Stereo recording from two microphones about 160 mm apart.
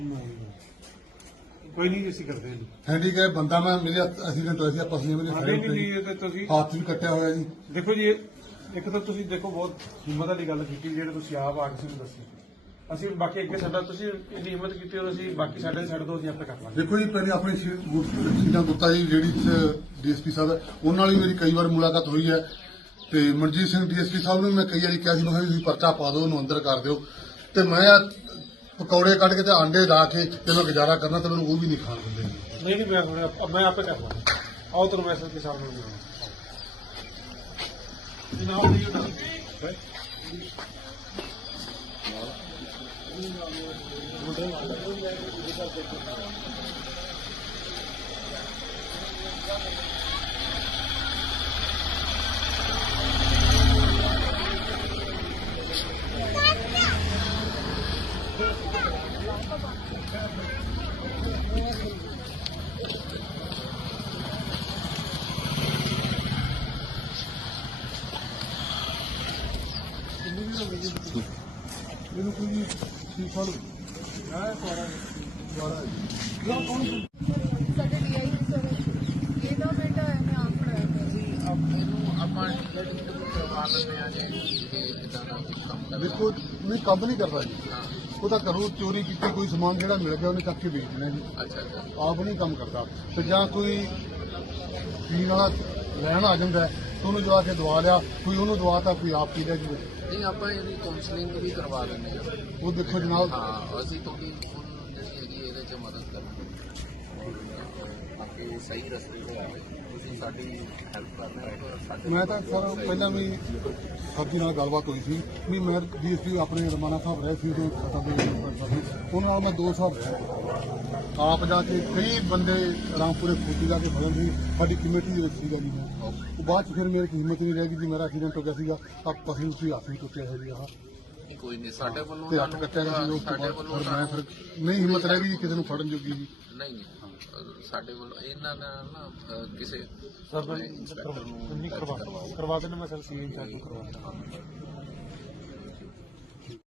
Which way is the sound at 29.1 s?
15° right (ahead or behind).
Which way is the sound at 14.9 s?
15° right (ahead or behind).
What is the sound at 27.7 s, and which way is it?
Speech, 20° right (ahead or behind).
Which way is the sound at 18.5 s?
Centre (ahead or behind).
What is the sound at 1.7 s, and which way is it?
A man's voice, 80° right.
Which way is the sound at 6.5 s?
5° right (ahead or behind).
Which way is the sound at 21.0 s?
5° left (ahead or behind).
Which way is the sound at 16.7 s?
10° left (ahead or behind).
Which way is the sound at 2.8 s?
5° right (ahead or behind).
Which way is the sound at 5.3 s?
90° right.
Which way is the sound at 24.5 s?
15° right (ahead or behind).